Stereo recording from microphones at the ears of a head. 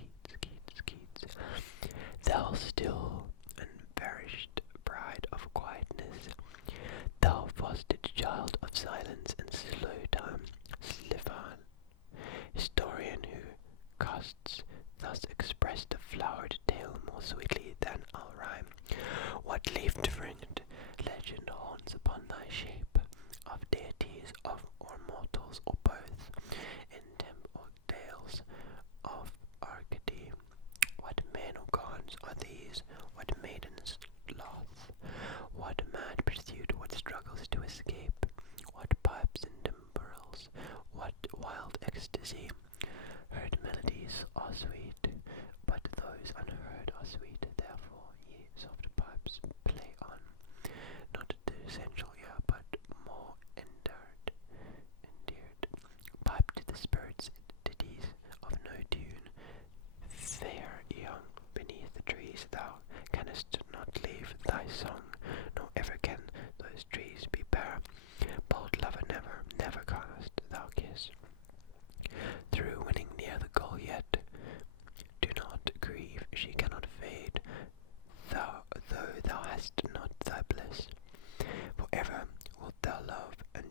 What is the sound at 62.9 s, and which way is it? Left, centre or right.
Whispering, left.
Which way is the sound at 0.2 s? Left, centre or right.
Left.